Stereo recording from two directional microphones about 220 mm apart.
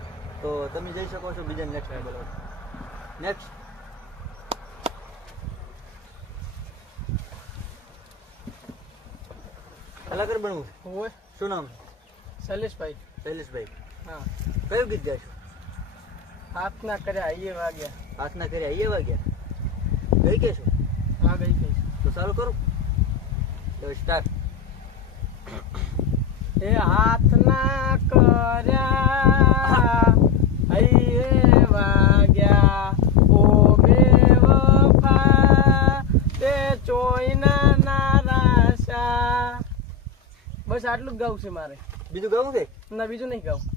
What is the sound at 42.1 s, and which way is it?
Speech, 15° right (ahead or behind).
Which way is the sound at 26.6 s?
Centre (ahead or behind).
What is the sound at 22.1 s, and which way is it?
Speech, 15° right (ahead or behind).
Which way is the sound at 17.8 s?
15° right (ahead or behind).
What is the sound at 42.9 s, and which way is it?
Speech, centre (ahead or behind).